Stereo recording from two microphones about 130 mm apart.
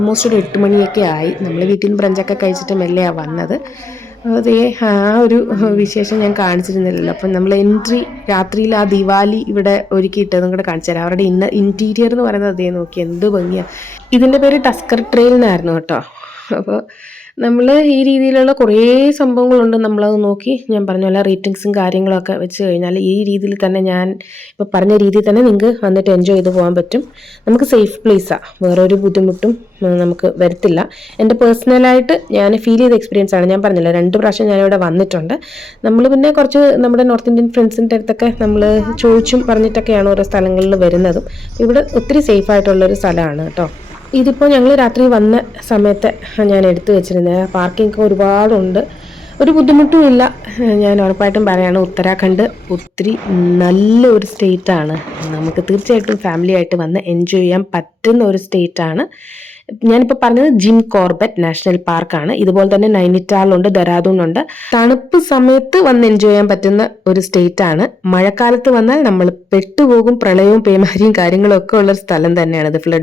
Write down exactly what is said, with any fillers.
Almost ഒരു എട്ട് മണിയൊക്കെ ആയി. നമ്മൾ വീട്ടിൽ നിന്ന് ബ്രഞ്ചൊക്കെ കഴിച്ചിട്ട് മെല്ലെയാണ് വന്നത്. അതേ ആ ഒരു വിശേഷം ഞാൻ കാണിച്ചിരുന്നില്ലല്ലോ. അപ്പം നമ്മൾ എൻട്രി രാത്രിയിൽ ആ ദിവാലി ഇവിടെ ഒരുക്കിയിട്ടതും കൂടെ കാണിച്ചു തരാം. അവരുടെ ഇന്ന ഇൻറ്റീരിയർ എന്ന് പറയുന്നത് അതേ നോക്കി എന്ത് ഭംഗിയാണ്. ഇതിൻ്റെ പേര് ടസ്കർ ട്രെയിൽ എന്നായിരുന്നു കേട്ടോ. അപ്പോൾ നമ്മൾ ഈ രീതിയിലുള്ള കുറേ സംഭവങ്ങളുണ്ട്. നമ്മളത് നോക്കി ഞാൻ പറഞ്ഞ പോലെ റേറ്റിങ്സും കാര്യങ്ങളൊക്കെ വെച്ച് കഴിഞ്ഞാൽ ഈ രീതിയിൽ തന്നെ ഞാൻ ഇപ്പോൾ പറഞ്ഞ രീതിയിൽ തന്നെ നിങ്ങൾക്ക് വന്നിട്ട് എൻജോയ് ചെയ്ത് പോകാൻ പറ്റും. നമുക്ക് സേഫ് പ്ലേസാണ്, വേറൊരു ബുദ്ധിമുട്ടും നമുക്ക് വരത്തില്ല. എൻ്റെ പേഴ്സണലായിട്ട് ഞാൻ ഫീൽ ചെയ്ത എക്സ്പീരിയൻസ് ആണ്. ഞാൻ പറഞ്ഞില്ല, രണ്ട് പ്രാവശ്യം ഞാനിവിടെ വന്നിട്ടുണ്ട്. നമ്മൾ പിന്നെ കുറച്ച് നമ്മുടെ നോർത്ത് ഇന്ത്യൻ ഫ്രണ്ട്സിൻ്റെ അടുത്തൊക്കെ നമ്മൾ ചോദിച്ചും പറഞ്ഞിട്ടൊക്കെയാണ് ഓരോ സ്ഥലങ്ങളിൽ വരുന്നതും. ഇവിടെ ഒത്തിരി സേഫ് ആയിട്ടുള്ളൊരു സ്ഥലമാണ് കേട്ടോ. ഇതിപ്പോൾ ഞങ്ങൾ രാത്രി വന്ന സമയത്ത് ഞാൻ എടുത്തു വെച്ചിരുന്നത്. പാർക്കിംഗ് ഒക്കെ ഒരുപാടുണ്ട്, ഒരു ബുദ്ധിമുട്ടും ഇല്ല. ഞാൻ ഉറപ്പായിട്ടും പറയുകയാണ്, ഉത്തരാഖണ്ഡ് ഒത്തിരി നല്ല ഒരു സ്റ്റേറ്റാണ്. നമുക്ക് തീർച്ചയായിട്ടും ഫാമിലി ആയിട്ട് വന്ന് എൻജോയ് ചെയ്യാൻ പറ്റുന്ന ഒരു സ്റ്റേറ്റാണ്. ഞാനിപ്പോൾ പറഞ്ഞത് ജിം കോർബറ്റ് നാഷണൽ പാർക്കാണ്. ഇതുപോലെ തന്നെ നൈനിറ്റാളുണ്ട്, ദെറാദൂണുണ്ട്. തണുപ്പ് സമയത്ത് വന്ന് എൻജോയ് ചെയ്യാൻ പറ്റുന്ന ഒരു സ്റ്റേറ്റ് ആണ്. മഴക്കാലത്ത് വന്നാൽ നമ്മൾ പെട്ടുപോകും. പ്രളയവും പേമാരിയും കാര്യങ്ങളും ഒക്കെ ഉള്ള സ്ഥലം തന്നെയാണ് ഇത്. ഫ്ലഡ്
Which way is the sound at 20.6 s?
15° left (ahead or behind).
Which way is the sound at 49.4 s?
10° right (ahead or behind).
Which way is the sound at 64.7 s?
30° left (ahead or behind).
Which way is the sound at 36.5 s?
10° right (ahead or behind).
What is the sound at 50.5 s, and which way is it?
Speech, 15° left (ahead or behind).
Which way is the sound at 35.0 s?
Centre (ahead or behind).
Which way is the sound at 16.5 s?
10° left (ahead or behind).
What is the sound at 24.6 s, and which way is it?
Speech, 20° right (ahead or behind).